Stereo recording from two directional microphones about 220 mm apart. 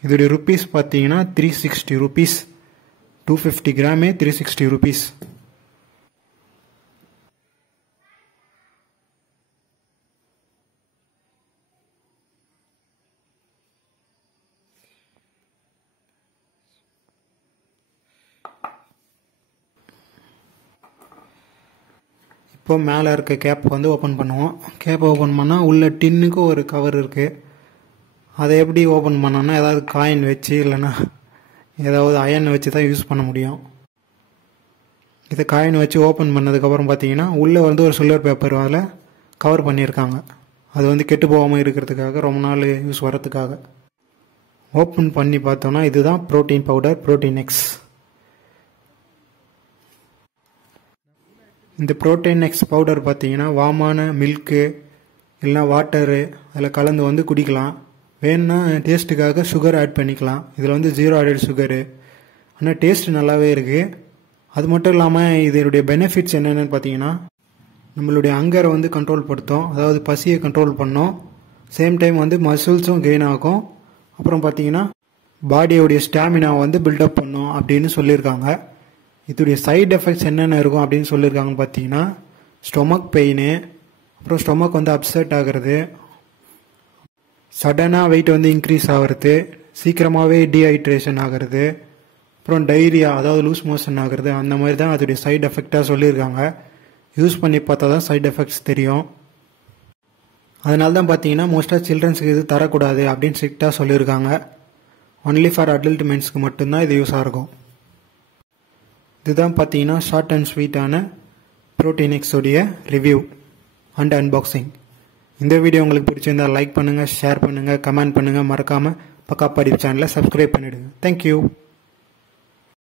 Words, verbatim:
இதோடைய ருபீஸ் பார்த்தீங்கன்னா three sixty rupees. Two fifty கிராமே three sixty rupees. இப்போ மேலே இருக்க கேப் வந்து ஓப்பன் பண்ணுவோம். கேப் ஓப்பன் பண்ணால் உள்ள டின்னுக்கு ஒரு கவர் இருக்குது. அதை எப்படி ஓப்பன் பண்ணோன்னா ஏதாவது காயின் வச்சு இல்லைன்னா ஏதாவது அயன் வச்சு தான் யூஸ் பண்ண முடியும். இதை காயின் வச்சு ஓப்பன் பண்ணதுக்கப்புறம் பார்த்தீங்கன்னா உள்ளே வந்து ஒரு சில்வர் பேப்பரால் கவர் பண்ணியிருக்காங்க. அது வந்து கெட்டு போகாமல் இருக்கிறதுக்காக, ரொம்ப நாள் யூஸ் வரதுக்காக. ஓப்பன் பண்ணி பார்த்தோன்னா இதுதான் ப்ரோட்டீன் பவுடர், ப்ரோட்டீன் எக்ஸ். இந்த ப்ரோட்டீன் எக்ஸ் பவுடர் பார்த்தீங்கன்னா வாமான மில்க்கு இல்லைனா வாட்டரு அதில் கலந்து வந்து குடிக்கலாம். வேணுன்னா டேஸ்ட்டுக்காக சுகர் ஆட் பண்ணிக்கலாம். இதில் வந்து ஜீரோ ஆடட் சுகரு. ஆனால் டேஸ்ட் நல்லாவே இருக்குது. அது மட்டும் இல்லாமல் இதனுடைய பெனிஃபிட்ஸ் என்னென்னு பார்த்தீங்கன்னா நம்மளுடைய ஹங்கரை வந்து கண்ட்ரோல் படுத்தும். அதாவது பசியை கண்ட்ரோல் பண்ணோம். சேம் டைம் வந்து மசில்ஸும் கெயின் ஆகும். அப்புறம் பார்த்தீங்கன்னா பாடியோடைய ஸ்டாமினாவை வந்து பில்டப் பண்ணும் அப்படின்னு சொல்லியிருக்காங்க. இதோடைய சைடு எஃபெக்ட்ஸ் என்னென்ன இருக்கும் அப்படின்னு சொல்லியிருக்காங்கன்னு பார்த்தீங்கன்னா ஸ்டொமக் பெயின், அப்புறம் ஸ்டொமக் வந்து அப்செட் ஆகிறது, சடனாக வெயிட் வந்து இன்க்ரீஸ் ஆகிறது, சீக்கிரமாகவே டீஹைட்ரேஷன் ஆகிறது, அப்புறம் டைரியா அதாவது லூஸ் மோஷன் ஆகிறது. அந்த மாதிரி தான் அதோடைய சைடு எஃபெக்டாக சொல்லியிருக்காங்க. யூஸ் பண்ணி பார்த்தா தான் சைடு எஃபெக்ட்ஸ் தெரியும். அதனால தான் பார்த்தீங்கன்னா மோஸ்ட்டாக சில்ட்ரன்ஸுக்கு இது தரக்கூடாது அப்படின்னு ஸ்ட்ரிக்டாக சொல்லியிருக்காங்க. ஒன்லி ஃபார் அடல்ட் மென்ஸ்க்கு மட்டும்தான் இது யூஸாக இருக்கும். இதுதான் பார்த்தீங்கன்னா ஷார்ட் அண்ட் ஸ்வீட்டான ப்ரோட்டீன் எக்ஸோடைய ரிவ்யூ அண்ட் அன்பாக்சிங். இந்த வீடியோ உங்களுக்கு பிடிச்சிருந்தால் லைக் பண்ணுங்கள், ஷேர் பண்ணுங்கள், கமெண்ட் பண்ணுங்கள். மறக்காமல் பக்கா படிப்பு சேனலை சப்ஸ்கிரைப் பண்ணிவிடுங்க. தேங்க்யூ.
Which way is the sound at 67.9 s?
40° right (ahead or behind).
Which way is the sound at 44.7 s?
45° right (ahead or behind).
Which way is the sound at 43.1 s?
30° right (ahead or behind).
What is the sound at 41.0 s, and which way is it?
A man's voice, 50° right (ahead or behind).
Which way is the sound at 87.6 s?
50° right (ahead or behind).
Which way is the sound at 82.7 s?
40° right (ahead or behind).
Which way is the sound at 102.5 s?
40° right (ahead or behind).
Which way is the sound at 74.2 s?
30° right (ahead or behind).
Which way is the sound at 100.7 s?
45° right (ahead or behind).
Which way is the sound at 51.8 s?
50° right (ahead or behind).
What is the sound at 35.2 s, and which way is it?
A man's voice, 45° right (ahead or behind).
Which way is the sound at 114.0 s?
40° right (ahead or behind).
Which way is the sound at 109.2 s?
40° right (ahead or behind).